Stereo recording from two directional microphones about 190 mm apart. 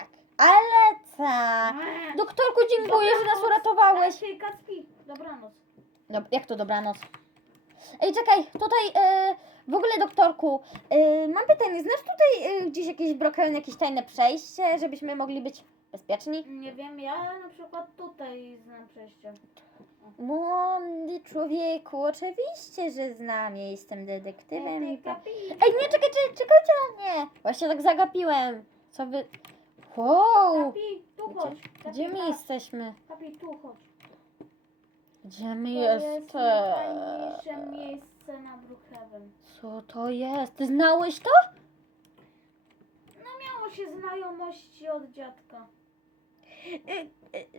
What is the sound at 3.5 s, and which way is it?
A woman's voice, 40° right (ahead or behind).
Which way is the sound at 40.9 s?
40° right (ahead or behind).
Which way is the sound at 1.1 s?
20° right (ahead or behind).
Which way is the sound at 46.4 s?
50° right (ahead or behind).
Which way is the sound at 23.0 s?
30° right (ahead or behind).